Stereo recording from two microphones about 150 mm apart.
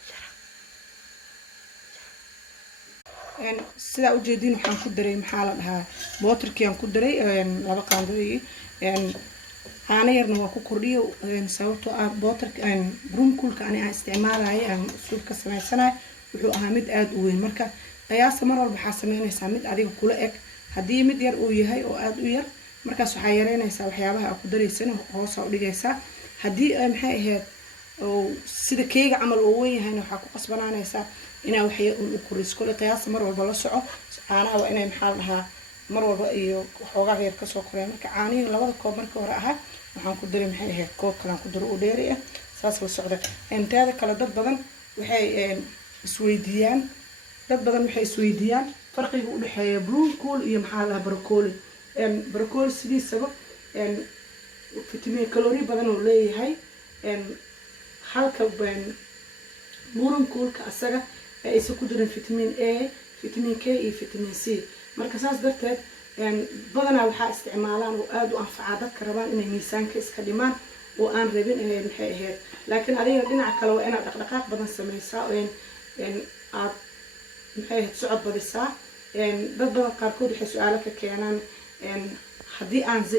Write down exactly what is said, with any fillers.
een sida u jeedin waxaan ku daray maxaa la dhahaa mootarkii aan ku daray een laba qaandoy een caano yarna waa ku kordhiyo een sababtoo ah mootarka een brunkulka aan isticmaalayo aan suuf ka sameysanahay wuxuu ahaa mid aad u weyn marka qiyaasta mar walba waxa sameynaysaa mid adiga kula eg hadii mid yar uu yahay oo aad u yar markaas waxa yareynaysaa waxyaabaha aad ku dareysan hoos u dhigaysaa hadii ay maxay ahayd oo sida keega camal oo weyn yahay waxa ku qasbanaanaysaa inaa wax yar u koriso kale qiyaasta mar walba la soco caanaha waa inay maxaa dhahaa mar walba iyo xoogaa yar ka soo koreen marka caanihi labada koob markii hore ahaa waxaan ku daray maxay ahayd koob kale ku daro oo dheeri ah saas la socda inteeda kala dad badan waxay isweydiiyaan dad badan waxay isweydiiyaan farqiga u dhaxeeya brunkool iyo maxaa la broccoli een broccoli sidiisaba een vitamin calorie badan oo leeyahay een halka baan brunkoolka asaga ay isku ku jiraan vitamin A vitamin K iyo vitamin C marka saas darteed een badanaa waxa isticmaalaan oo aad u anfaca dadka rabaan inay miisaanka iska dhimaan oo aan rabin inay maxay ahayd laakiin adiga dhinaca kale waa inaad dhaqdhaqaaq badan sameysaa oo een aad maxay ahayd socod badisaa een dad badan qaarkood waxay su'aalo ka keenaan een hadii aan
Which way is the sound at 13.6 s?
80° left.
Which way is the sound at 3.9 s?
75° left (ahead or behind).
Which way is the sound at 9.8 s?
65° left (ahead or behind).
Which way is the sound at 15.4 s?
75° left (ahead or behind).